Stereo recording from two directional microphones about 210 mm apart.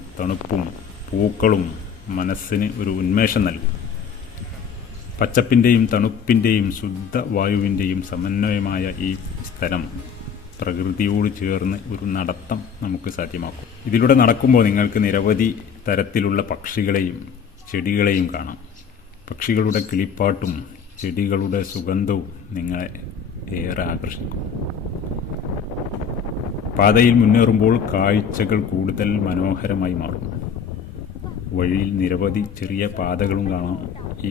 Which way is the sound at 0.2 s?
40° left (ahead or behind).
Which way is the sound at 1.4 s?
40° left (ahead or behind).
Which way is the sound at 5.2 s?
45° left (ahead or behind).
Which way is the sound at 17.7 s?
45° left (ahead or behind).